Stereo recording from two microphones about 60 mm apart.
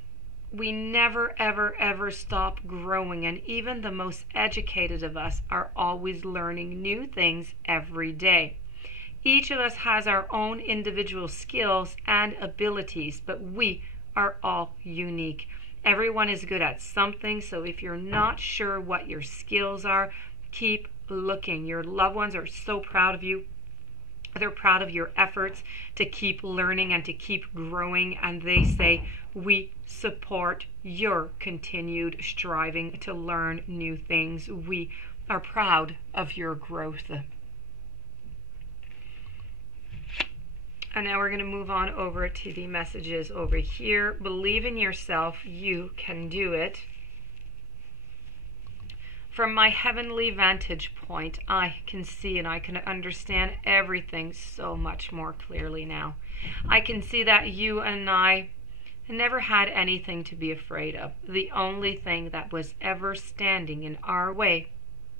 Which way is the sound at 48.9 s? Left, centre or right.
Right.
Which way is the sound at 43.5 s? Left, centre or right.
Right.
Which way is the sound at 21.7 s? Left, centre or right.
Right.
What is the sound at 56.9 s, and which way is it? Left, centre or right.
A woman's voice, right.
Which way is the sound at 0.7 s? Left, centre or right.
Right.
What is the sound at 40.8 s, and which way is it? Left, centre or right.
A woman's voice, right.